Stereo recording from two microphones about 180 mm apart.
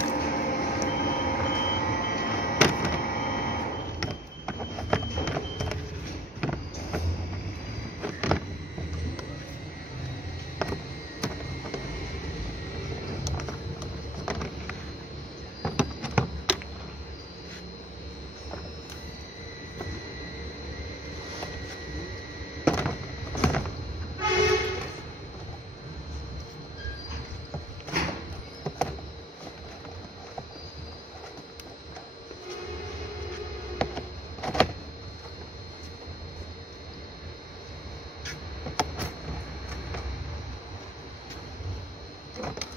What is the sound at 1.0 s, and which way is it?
Vehicle, 55° left (ahead or behind).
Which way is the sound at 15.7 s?
5° right (ahead or behind).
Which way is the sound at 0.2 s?
50° left (ahead or behind).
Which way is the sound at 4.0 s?
Centre (ahead or behind).